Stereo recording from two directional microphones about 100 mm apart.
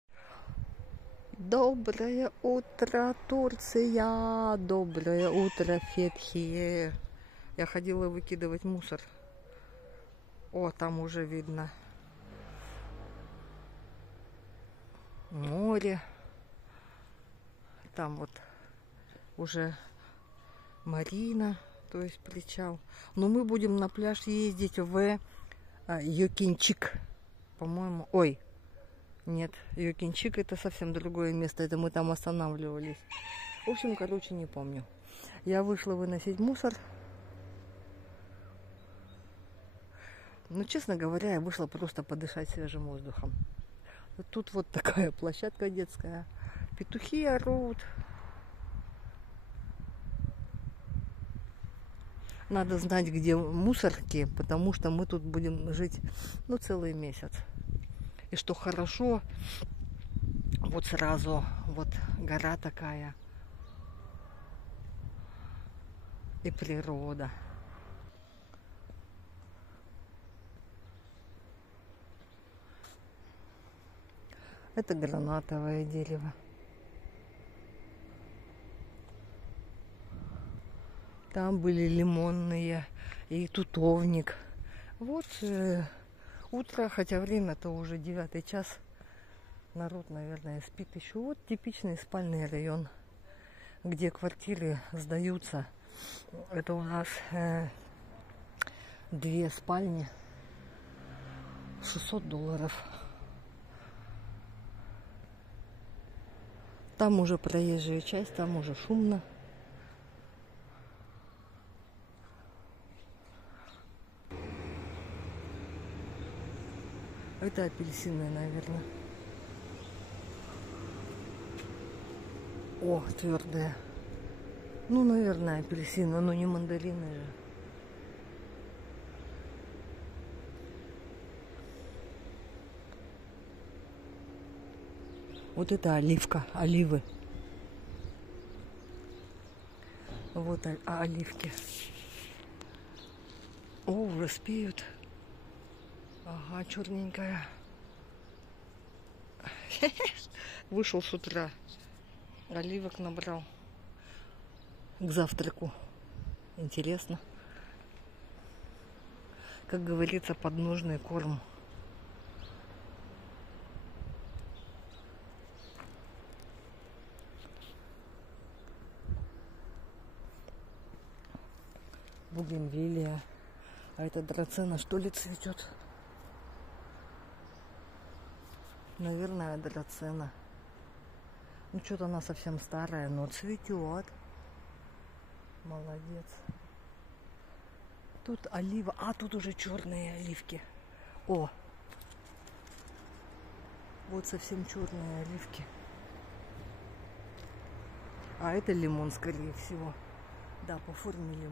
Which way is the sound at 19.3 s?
55° left (ahead or behind).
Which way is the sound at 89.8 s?
15° right (ahead or behind).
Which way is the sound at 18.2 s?
25° left (ahead or behind).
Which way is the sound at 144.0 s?
20° left (ahead or behind).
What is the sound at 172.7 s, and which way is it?
Speech, 80° right.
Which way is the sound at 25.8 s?
35° right (ahead or behind).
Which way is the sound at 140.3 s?
30° right (ahead or behind).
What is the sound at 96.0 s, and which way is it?
Speech, 40° right (ahead or behind).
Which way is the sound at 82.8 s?
Centre (ahead or behind).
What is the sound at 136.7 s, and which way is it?
Speech, 90° right.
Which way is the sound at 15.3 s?
25° right (ahead or behind).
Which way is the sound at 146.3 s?
30° left (ahead or behind).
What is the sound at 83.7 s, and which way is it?
Speech, 40° right (ahead or behind).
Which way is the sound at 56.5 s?
30° right (ahead or behind).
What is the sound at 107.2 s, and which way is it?
Speech, 80° right.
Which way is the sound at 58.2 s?
5° left (ahead or behind).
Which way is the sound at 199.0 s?
20° left (ahead or behind).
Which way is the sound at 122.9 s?
35° right (ahead or behind).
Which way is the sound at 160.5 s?
20° right (ahead or behind).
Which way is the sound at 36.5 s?
30° right (ahead or behind).